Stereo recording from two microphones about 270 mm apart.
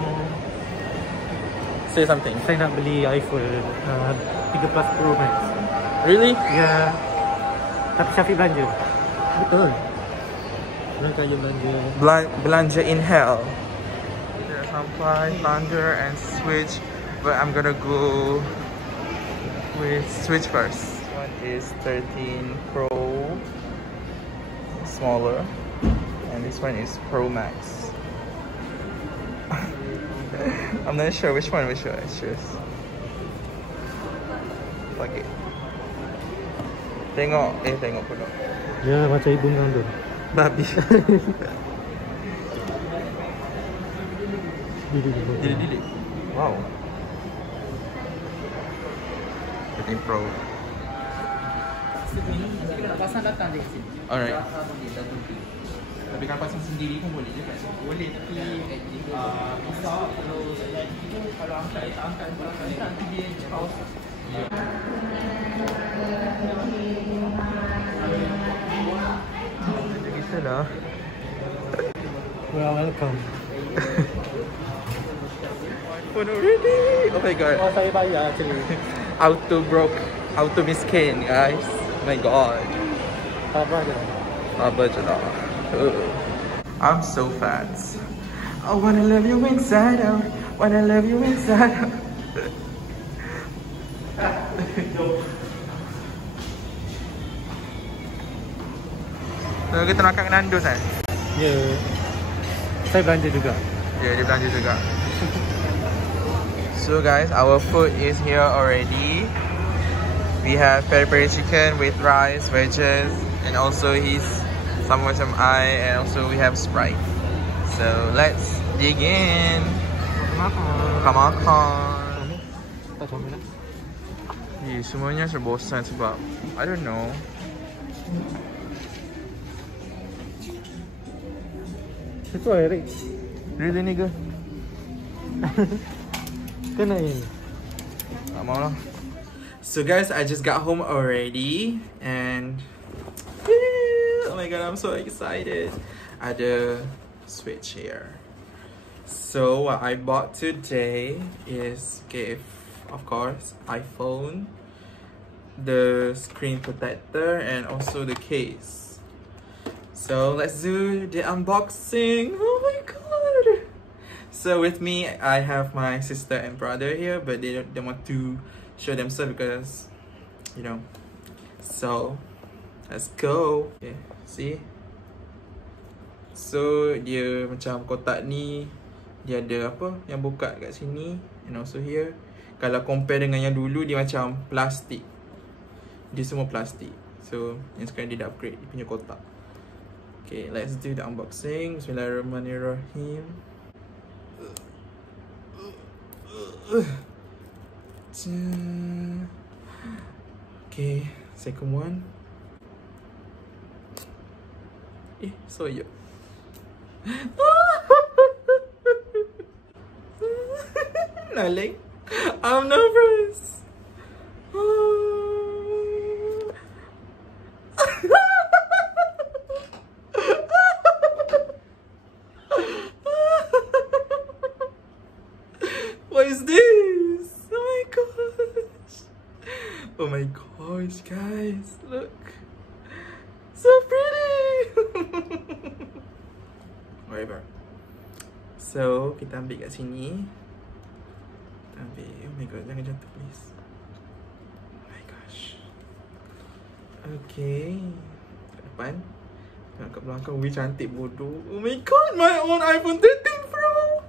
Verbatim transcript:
Say something. Saya nak beli iPhone uh, tiga plus Pro Max. Really? Ya. Tapi Syafiq belanja. Betul. Orang kaya belanja. Bel belanja in hell. Kita sampai Thunder and Switch, but I'm gonna go with Switch first. This one is thirteen Pro, smaller, and this one is Pro Max. I'm not sure which one we should choose. Fuck it. Tengok, eh tengok pun. Ya, macam ibu kau tu. Babi. Dili-dili. Wow. thirteen Pro. Pasang datang dari sini. Alright. Tapi kalau pasang sendiri pun boleh je kan? Boleh, tapi uh, besar terus kalau angkat, tak angkat, kalau angkat nanti dia pause. Kita lah. Well, welcome. Phone already. Oh my god. Oh, saya bayar actually. Auto broke, auto miskin guys. Oh my god. Sabar je lah. Sabar je lah. I'm so fat. I wanna love you inside out. Wanna love you inside out. So kita makan Nando's kan? Ya. Yeah. Saya belanja juga. Ya, yeah, dia belanja juga. So guys, our food is here already. We have peri peri chicken with rice, wedges, and also his some macam I, and also we have Sprite. So let's dig in. Makan makan. Tak comel nak? Ye, semuanya terbosan sebab I don't know. Itu Eric. Really ni ke? Kena ini. Tak mau lah. So guys, I just got home already and oh my god, I'm so excited. Ada Switch here. So what I bought today is, okay, of course, iPhone, the screen protector, and also the case. So let's do the unboxing. Oh my god! So with me, I have my sister and brother here, but they don't, they want to show themselves because, you know. So let's go. Okay, see. So dia macam kotak ni, dia ada apa yang buka kat sini, and also here. Kalau compare dengan yang dulu, dia macam plastik. Dia semua plastik. So yang sekarang dia dah upgrade dia punya kotak. Okay, let's do the unboxing. Bismillahirrahmanirrahim. Okay, second one. Eh, so you. Naling, I'm nervous. What is this? Oh my gosh. Oh my gosh, guys, look. So pretty. Whatever. So, kita ambil kat sini. Kita ambil. Oh my god, jangan jatuh please. Oh my gosh. Okay. Kat depan. Kat belakang. Wih, cantik bodoh. Oh my god, my own iPhone thirteen Pro.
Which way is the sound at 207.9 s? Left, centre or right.
Centre.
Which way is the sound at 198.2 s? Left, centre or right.
Centre.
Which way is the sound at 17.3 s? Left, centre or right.
Centre.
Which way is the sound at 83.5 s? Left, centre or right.
Centre.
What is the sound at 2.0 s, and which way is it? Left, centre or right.
Speech, centre.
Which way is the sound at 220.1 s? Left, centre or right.
Centre.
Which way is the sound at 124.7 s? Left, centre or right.
Centre.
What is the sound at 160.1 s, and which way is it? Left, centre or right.
Speech, centre.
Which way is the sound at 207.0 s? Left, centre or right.
Centre.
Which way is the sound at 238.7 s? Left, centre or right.
Centre.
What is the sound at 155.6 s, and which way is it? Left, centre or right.
Speech, centre.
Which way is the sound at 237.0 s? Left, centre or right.
Centre.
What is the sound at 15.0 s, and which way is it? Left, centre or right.
Speech, centre.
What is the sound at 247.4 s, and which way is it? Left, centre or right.
A woman's voice, centre.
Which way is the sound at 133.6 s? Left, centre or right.
Centre.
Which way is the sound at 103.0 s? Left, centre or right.
Centre.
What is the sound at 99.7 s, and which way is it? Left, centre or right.
Speech, centre.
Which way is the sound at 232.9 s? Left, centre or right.
Centre.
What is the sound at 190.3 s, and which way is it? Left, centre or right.
Speech, centre.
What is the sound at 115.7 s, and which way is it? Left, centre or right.
Speech, left.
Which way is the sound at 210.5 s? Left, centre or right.
Centre.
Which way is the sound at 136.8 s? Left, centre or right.
Centre.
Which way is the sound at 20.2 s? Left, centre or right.
Centre.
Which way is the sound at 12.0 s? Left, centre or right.
Centre.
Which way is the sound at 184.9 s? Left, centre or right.
Centre.